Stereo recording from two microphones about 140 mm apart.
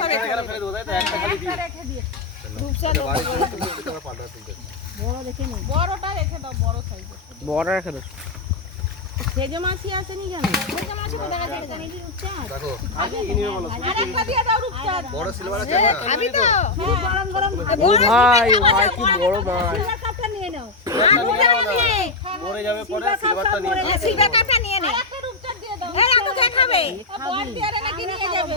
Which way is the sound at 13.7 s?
45° right (ahead or behind).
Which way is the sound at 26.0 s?
45° left (ahead or behind).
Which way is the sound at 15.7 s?
55° left (ahead or behind).